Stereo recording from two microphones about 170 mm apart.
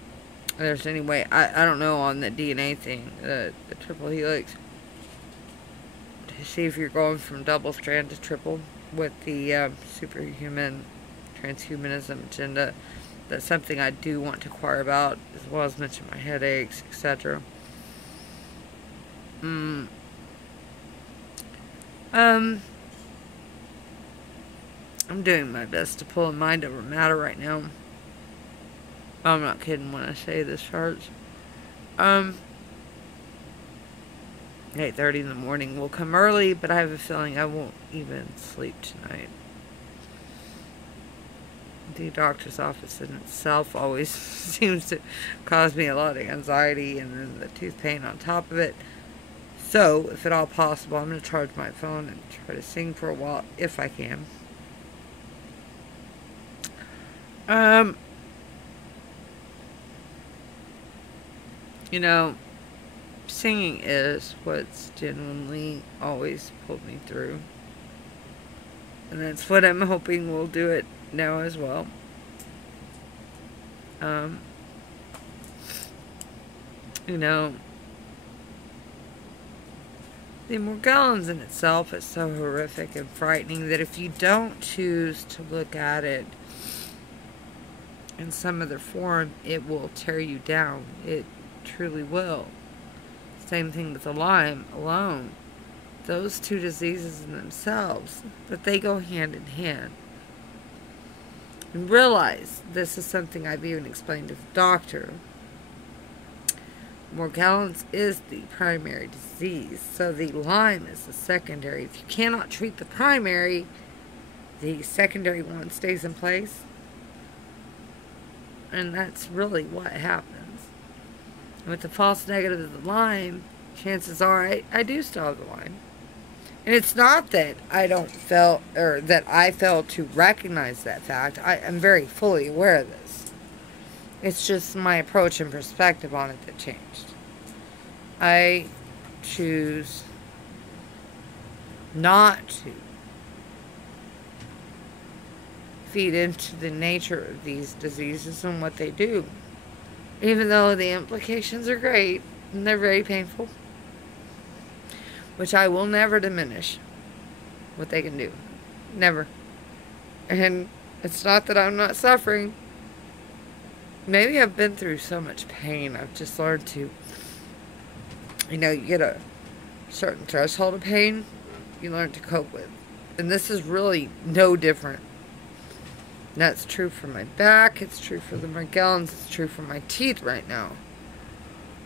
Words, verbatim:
there's any way, I, I don't know on the D N A thing, the, the triple helix, to see if you're going from double strand to triple with the um, superhuman transhumanism agenda. That's something I do want to inquire about, as well as mention my headaches, et cetera. Mm. Um, I'm doing my best to pull a mind over matter right now. I'm not kidding when I say this, charts. Um, eight thirty in the morning will come early, but I have a feeling I won't even sleep tonight. The doctor's office in itself always seems to cause me a lot of anxiety, and then the tooth pain on top of it. So, if at all possible, I'm going to charge my phone and try to sing for a while, if I can. Um, you know, singing is what's genuinely always pulled me through. And that's what I'm hoping will do it now as well. Um, you know, the Morgellons in itself is so horrific and frightening that if you don't choose to look at it in some other form, it will tear you down. It truly will. Same thing with the Lyme alone. Those two diseases in themselves, but they go hand in hand. And realize, this is something I've even explained to the doctor, Morgellons is the primary disease, so the Lyme is the secondary. If you cannot treat the primary, the secondary one stays in place. And that's really what happens. With the false negative of the Lyme, chances are I, I do still have the Lyme. And it's not that I don't fail, or that I fail to recognize that fact. I am very fully aware of this. It's just my approach and perspective on it that changed. I choose not to feed into the nature of these diseases and what they do. Even though the implications are great and they're very painful, which I will never diminish what they can do. Never. And it's not that I'm not suffering. Maybe I've been through so much pain, I've just learned to, you know, you get a certain threshold of pain, you learn to cope with. And this is really no different. That's true for my back, it's true for the Morgellons, it's true for my teeth right now.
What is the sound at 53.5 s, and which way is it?
Speech, 20° left (ahead or behind).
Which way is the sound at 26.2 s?
45° left (ahead or behind).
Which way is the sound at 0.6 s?
15° left (ahead or behind).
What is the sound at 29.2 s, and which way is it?
Speech, 10° left (ahead or behind).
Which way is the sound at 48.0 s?
30° left (ahead or behind).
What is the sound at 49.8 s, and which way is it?
Speech, 30° left (ahead or behind).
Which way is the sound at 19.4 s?
15° left (ahead or behind).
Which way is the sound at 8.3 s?
30° left (ahead or behind).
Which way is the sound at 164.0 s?
20° left (ahead or behind).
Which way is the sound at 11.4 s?
15° left (ahead or behind).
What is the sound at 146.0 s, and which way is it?
Speech, 10° left (ahead or behind).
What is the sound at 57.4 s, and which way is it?
Speech, 10° left (ahead or behind).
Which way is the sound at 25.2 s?
15° left (ahead or behind).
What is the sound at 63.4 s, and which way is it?
Speech, 10° left (ahead or behind).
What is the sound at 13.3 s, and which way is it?
Speech, 15° left (ahead or behind).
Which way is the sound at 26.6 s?
20° left (ahead or behind).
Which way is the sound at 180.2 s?
25° left (ahead or behind).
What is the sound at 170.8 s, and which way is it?
Speech, 5° left (ahead or behind).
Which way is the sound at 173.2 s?
25° left (ahead or behind).